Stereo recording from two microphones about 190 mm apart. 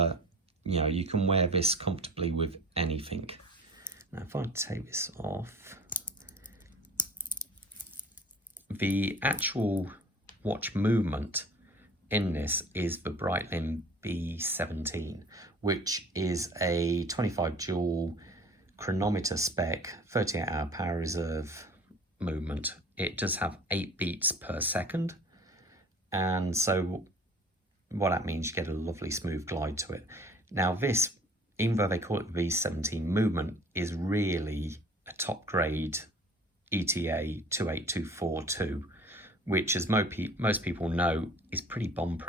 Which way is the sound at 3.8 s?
15° right (ahead or behind).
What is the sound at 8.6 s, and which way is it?
Speech, 10° right (ahead or behind).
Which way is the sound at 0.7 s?
35° right (ahead or behind).